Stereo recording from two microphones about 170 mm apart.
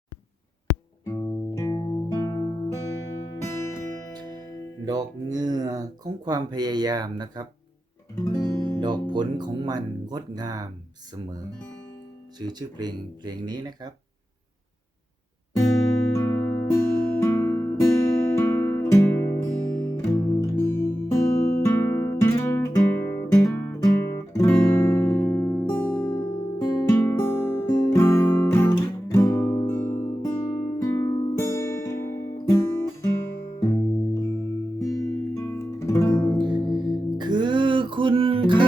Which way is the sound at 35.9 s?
20° left (ahead or behind).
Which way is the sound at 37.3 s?
25° right (ahead or behind).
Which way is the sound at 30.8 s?
15° left (ahead or behind).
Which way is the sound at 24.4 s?
15° left (ahead or behind).